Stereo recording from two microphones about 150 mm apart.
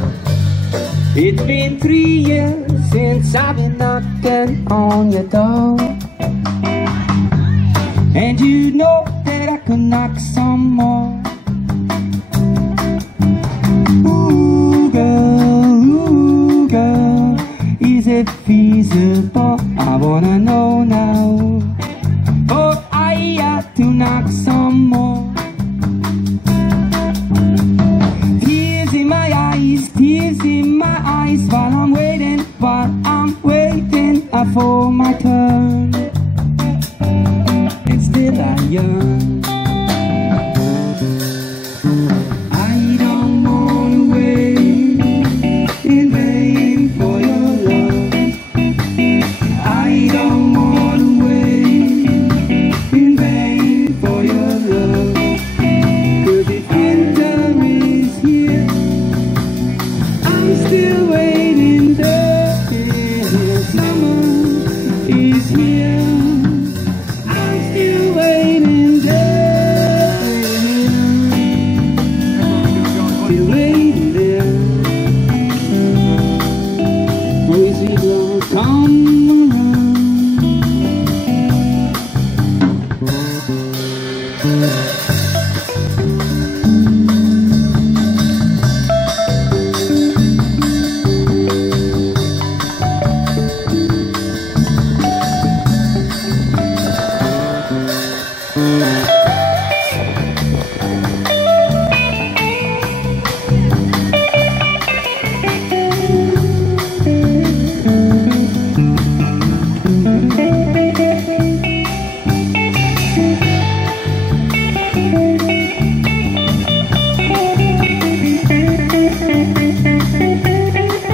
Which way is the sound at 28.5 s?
30° left (ahead or behind).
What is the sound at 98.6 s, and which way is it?
Music, 10° right (ahead or behind).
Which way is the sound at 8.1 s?
35° left (ahead or behind).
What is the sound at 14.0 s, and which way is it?
Music, 30° left (ahead or behind).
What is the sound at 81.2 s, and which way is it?
Music, 15° right (ahead or behind).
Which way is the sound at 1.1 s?
30° left (ahead or behind).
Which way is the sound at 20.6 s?
30° left (ahead or behind).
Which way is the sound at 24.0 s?
35° left (ahead or behind).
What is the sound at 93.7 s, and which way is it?
Music, 5° right (ahead or behind).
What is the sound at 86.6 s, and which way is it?
Music, 10° right (ahead or behind).